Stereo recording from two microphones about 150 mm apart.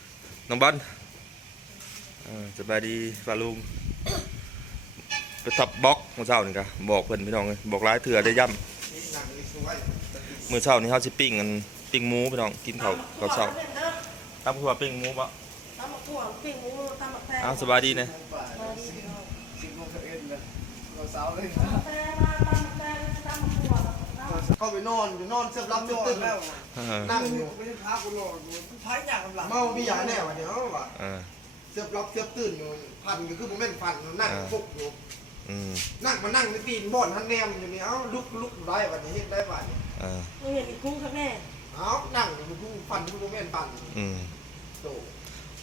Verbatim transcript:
น้องบอลสบายดีปลาลุงไปทับบล็อกเมื่อเช้านี่ครับบอกเพื่อนพี่น้องเลยบอกร้ายเถื่อได้ย่ำเมื่อเช้านี้เขาจะปิ้งกันปิ้งหมูพี่น้องกินข้าวข้าวเช้าตำขวบปิ้งหมูปะตำขวบปิ้งหมูตำแพงอ้าวสบายดีเนี่ยเข้าไปนอนอยู่นอนเสียบรับตึ้งตึ้งแล้วนั่งอยู่ไม่ใช่ท้ากูนอนกูท้ายอยากกำลังเมาพี่ยาแน่วะเดี๋ยวว่ะเสียบรับเสียบตื่นอยู่พันก็คือผมเป็นฟันนั่งฟุกอยู่นั่งมานั่งในตีนบ่อนทันแนมอยู่นี่เอ้าลุกลุกได้วันนี้เห็นได้วันนี้ไม่เห็นอีกคุ้งข้างแน่เอ้านั่งอยู่กูฟันกูเป็นฟันโต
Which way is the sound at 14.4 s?
Centre (ahead or behind).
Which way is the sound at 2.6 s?
10° left (ahead or behind).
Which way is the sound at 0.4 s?
20° left (ahead or behind).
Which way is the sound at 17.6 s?
40° left (ahead or behind).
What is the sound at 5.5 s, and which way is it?
A man's voice, 10° left (ahead or behind).